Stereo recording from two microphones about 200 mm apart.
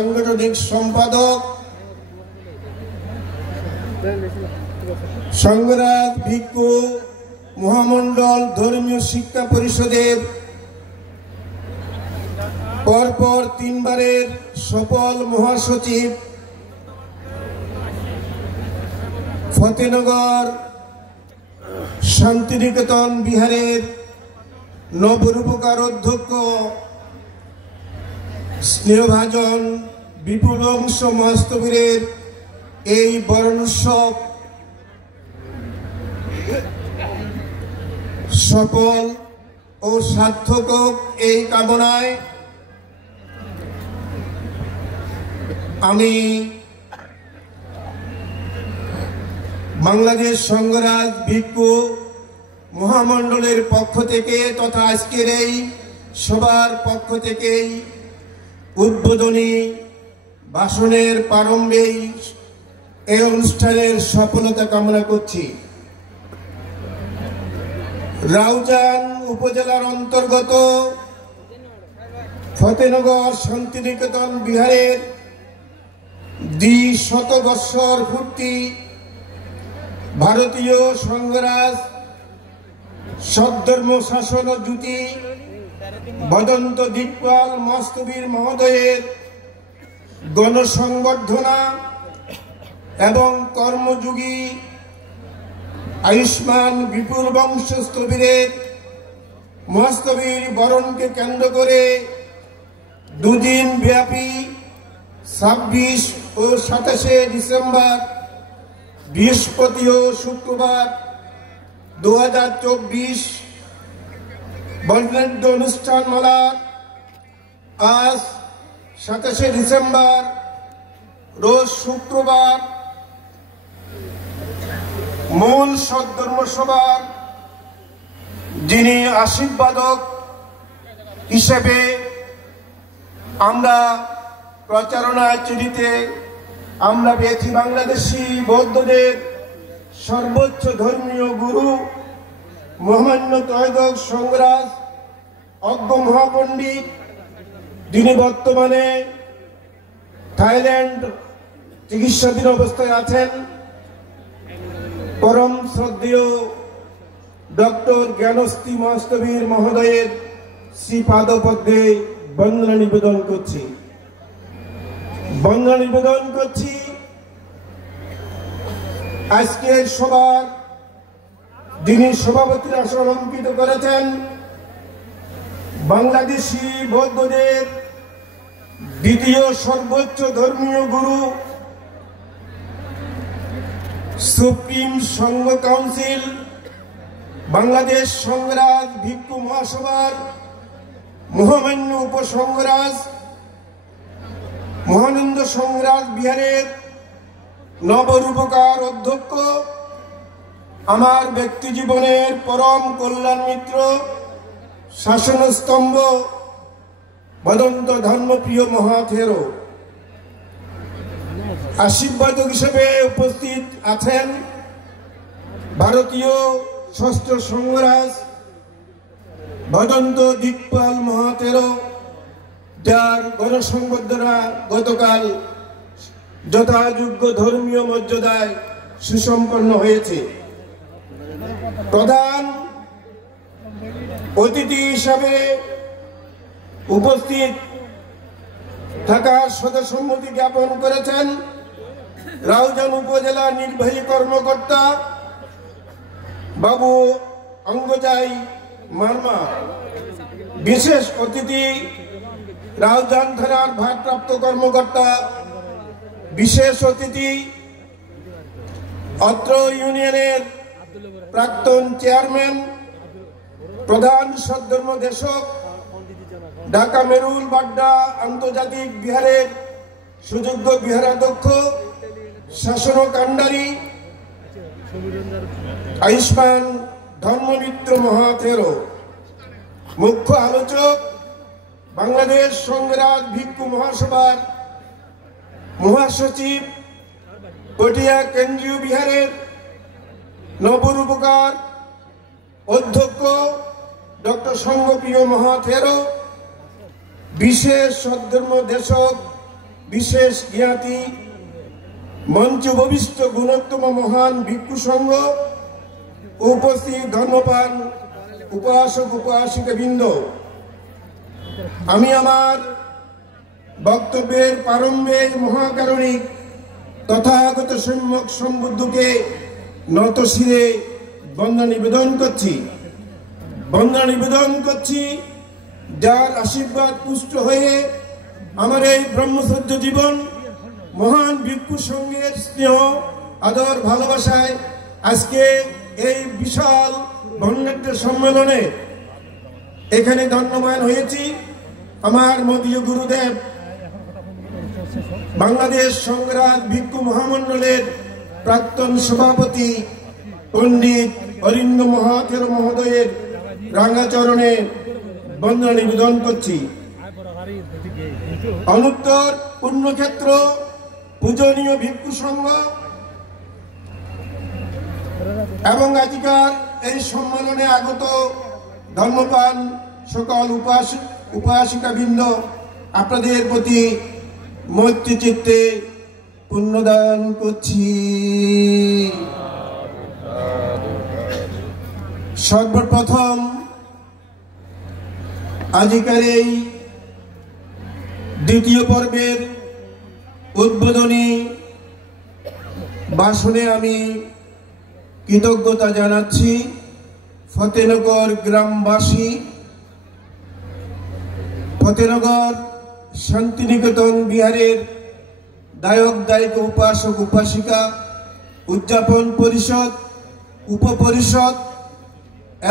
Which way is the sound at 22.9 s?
45° right (ahead or behind).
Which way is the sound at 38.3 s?
45° right (ahead or behind).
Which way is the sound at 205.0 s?
45° right (ahead or behind).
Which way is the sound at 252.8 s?
50° right (ahead or behind).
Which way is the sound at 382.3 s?
45° right (ahead or behind).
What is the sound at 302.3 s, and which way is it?
A man's voice, 50° right (ahead or behind).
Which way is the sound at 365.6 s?
50° right (ahead or behind).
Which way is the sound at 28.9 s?
50° right (ahead or behind).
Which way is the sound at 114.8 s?
50° right (ahead or behind).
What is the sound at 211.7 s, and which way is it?
A man's voice, 50° right (ahead or behind).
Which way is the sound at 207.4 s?
45° right (ahead or behind).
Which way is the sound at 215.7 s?
50° right (ahead or behind).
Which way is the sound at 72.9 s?
50° right (ahead or behind).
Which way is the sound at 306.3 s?
50° right (ahead or behind).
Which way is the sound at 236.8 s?
50° right (ahead or behind).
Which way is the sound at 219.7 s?
60° right (ahead or behind).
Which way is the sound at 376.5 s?
45° right (ahead or behind).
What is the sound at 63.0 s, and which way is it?
A man's voice, 50° right (ahead or behind).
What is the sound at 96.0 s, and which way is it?
A man's voice, 50° right (ahead or behind).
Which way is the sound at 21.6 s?
20° right (ahead or behind).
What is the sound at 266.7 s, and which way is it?
Speech, 50° right (ahead or behind).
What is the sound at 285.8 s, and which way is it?
A man's voice, 50° right (ahead or behind).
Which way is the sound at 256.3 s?
50° right (ahead or behind).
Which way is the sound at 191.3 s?
45° right (ahead or behind).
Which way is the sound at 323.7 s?
45° right (ahead or behind).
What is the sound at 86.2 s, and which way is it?
A man's voice, 50° right (ahead or behind).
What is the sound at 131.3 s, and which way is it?
Music, 5° right (ahead or behind).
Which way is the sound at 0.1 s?
50° right (ahead or behind).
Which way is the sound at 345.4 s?
45° right (ahead or behind).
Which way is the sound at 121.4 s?
30° right (ahead or behind).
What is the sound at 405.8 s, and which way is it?
A man's voice, 50° right (ahead or behind).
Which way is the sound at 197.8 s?
30° right (ahead or behind).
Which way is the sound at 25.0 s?
50° right (ahead or behind).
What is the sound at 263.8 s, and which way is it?
Speech, 50° right (ahead or behind).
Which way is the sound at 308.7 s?
50° right (ahead or behind).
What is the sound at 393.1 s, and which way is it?
A man's voice, 50° right (ahead or behind).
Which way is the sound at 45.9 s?
45° right (ahead or behind).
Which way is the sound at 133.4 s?
5° right (ahead or behind).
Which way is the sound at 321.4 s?
45° right (ahead or behind).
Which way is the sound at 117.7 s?
50° right (ahead or behind).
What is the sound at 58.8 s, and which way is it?
A man's voice, 45° right (ahead or behind).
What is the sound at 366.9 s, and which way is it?
Mantra, 45° right (ahead or behind).